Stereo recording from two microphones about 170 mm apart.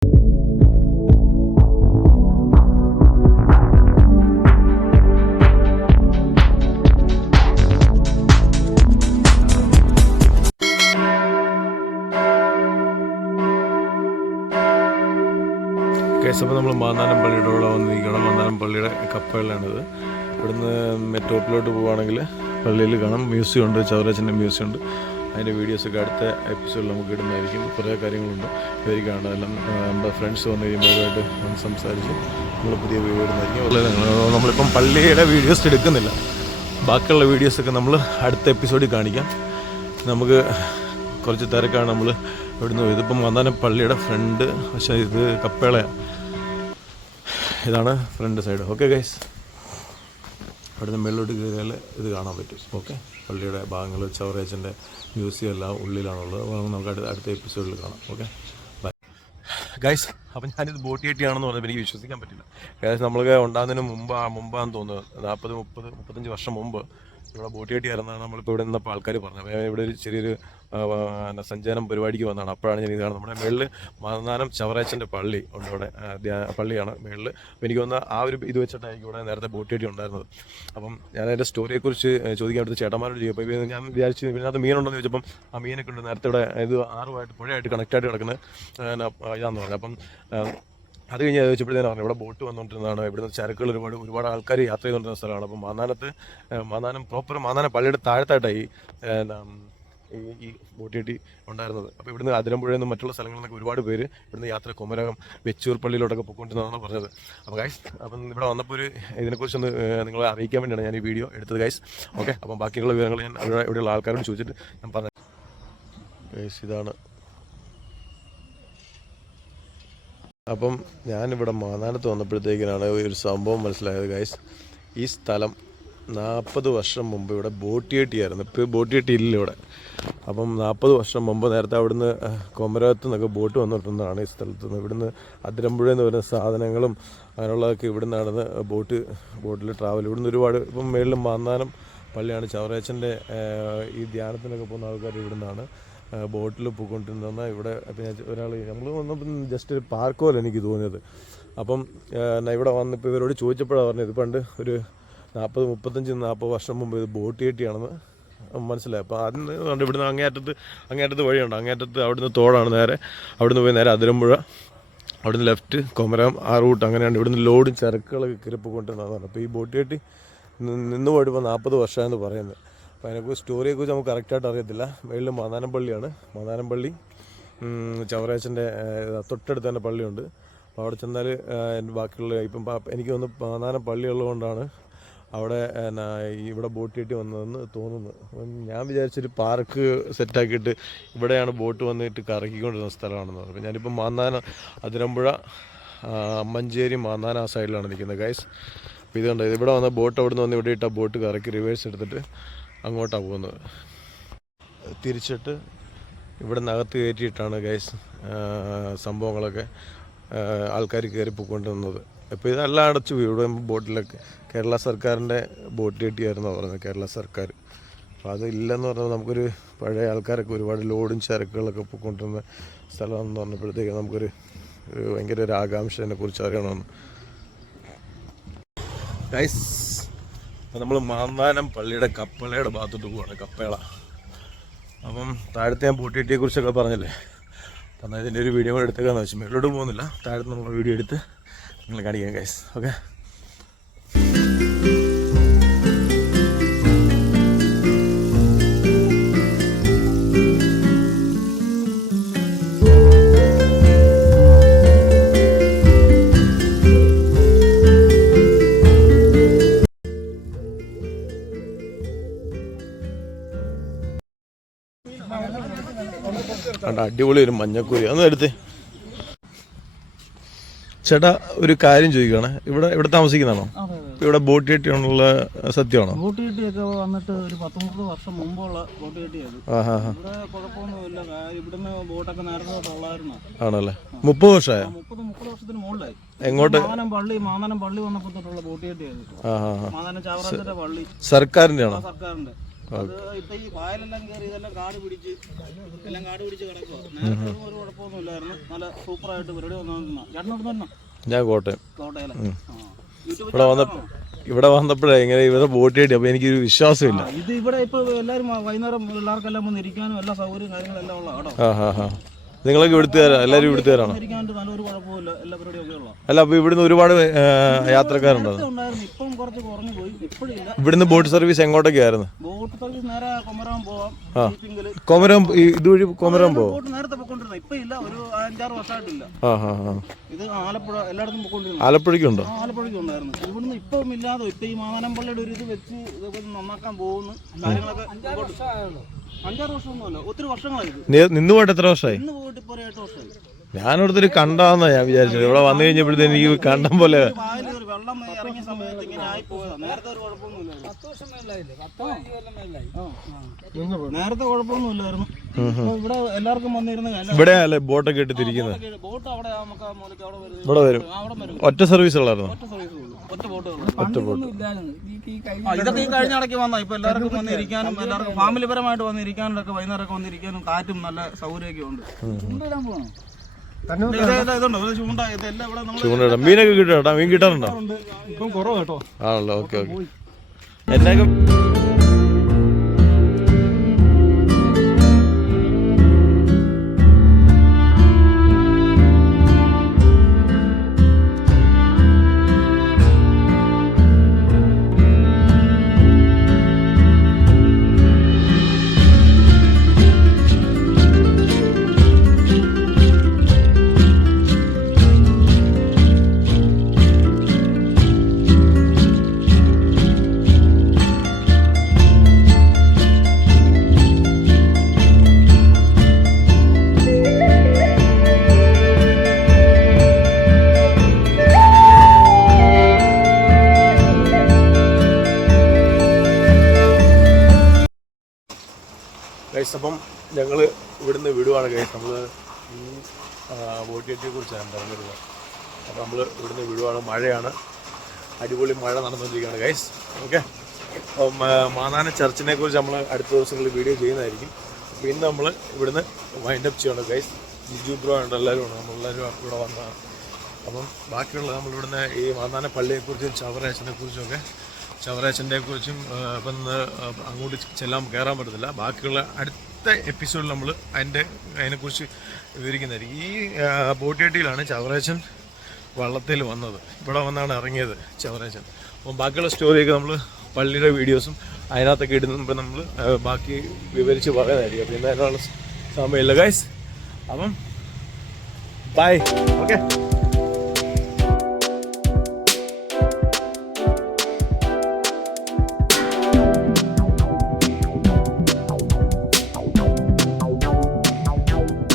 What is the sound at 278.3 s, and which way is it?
Speech, 30° right (ahead or behind).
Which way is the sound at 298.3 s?
45° right (ahead or behind).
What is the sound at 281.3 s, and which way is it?
Speech, 25° right (ahead or behind).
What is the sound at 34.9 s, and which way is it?
Speech, 15° right (ahead or behind).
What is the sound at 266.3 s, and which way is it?
Speech, 5° right (ahead or behind).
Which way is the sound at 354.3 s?
50° right (ahead or behind).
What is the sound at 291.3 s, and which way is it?
A man's voice, 10° left (ahead or behind).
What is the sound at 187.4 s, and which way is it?
Speech, 5° left (ahead or behind).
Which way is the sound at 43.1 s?
5° right (ahead or behind).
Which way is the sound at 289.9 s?
15° right (ahead or behind).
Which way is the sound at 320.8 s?
Centre (ahead or behind).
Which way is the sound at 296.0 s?
80° right.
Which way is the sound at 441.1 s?
5° right (ahead or behind).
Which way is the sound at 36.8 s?
Centre (ahead or behind).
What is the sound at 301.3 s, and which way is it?
Speech, centre (ahead or behind).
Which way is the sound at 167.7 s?
10° left (ahead or behind).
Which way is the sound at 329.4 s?
10° left (ahead or behind).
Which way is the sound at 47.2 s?
15° right (ahead or behind).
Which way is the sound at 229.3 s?
5° left (ahead or behind).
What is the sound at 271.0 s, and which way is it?
A man's voice, 15° left (ahead or behind).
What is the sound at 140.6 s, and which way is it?
Speech, 10° right (ahead or behind).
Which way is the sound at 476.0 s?
10° right (ahead or behind).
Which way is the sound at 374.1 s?
10° right (ahead or behind).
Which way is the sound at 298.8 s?
25° right (ahead or behind).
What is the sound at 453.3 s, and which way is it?
Speech, centre (ahead or behind).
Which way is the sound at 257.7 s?
Centre (ahead or behind).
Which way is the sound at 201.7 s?
25° right (ahead or behind).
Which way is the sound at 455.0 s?
5° right (ahead or behind).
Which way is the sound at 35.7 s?
Centre (ahead or behind).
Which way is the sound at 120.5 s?
5° right (ahead or behind).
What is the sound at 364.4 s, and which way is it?
Speech, 35° right (ahead or behind).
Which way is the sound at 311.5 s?
5° left (ahead or behind).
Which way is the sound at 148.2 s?
10° left (ahead or behind).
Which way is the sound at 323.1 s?
20° right (ahead or behind).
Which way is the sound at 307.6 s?
20° right (ahead or behind).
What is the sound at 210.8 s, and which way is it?
Speech, 10° right (ahead or behind).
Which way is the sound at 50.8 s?
10° right (ahead or behind).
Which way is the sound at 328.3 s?
10° right (ahead or behind).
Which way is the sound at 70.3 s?
10° right (ahead or behind).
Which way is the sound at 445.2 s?
10° right (ahead or behind).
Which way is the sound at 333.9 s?
45° right (ahead or behind).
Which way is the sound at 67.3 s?
20° right (ahead or behind).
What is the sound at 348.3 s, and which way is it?
A man's voice, 20° right (ahead or behind).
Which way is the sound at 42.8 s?
15° right (ahead or behind).